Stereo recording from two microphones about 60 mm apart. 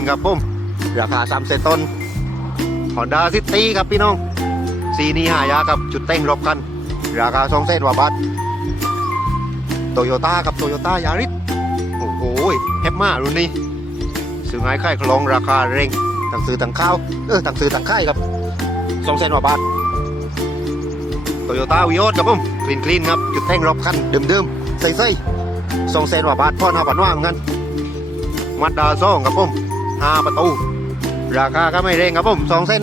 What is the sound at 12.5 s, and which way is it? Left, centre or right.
Music, centre.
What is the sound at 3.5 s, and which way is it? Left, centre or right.
Speech, centre.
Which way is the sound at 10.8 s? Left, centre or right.
Right.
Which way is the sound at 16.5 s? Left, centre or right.
Right.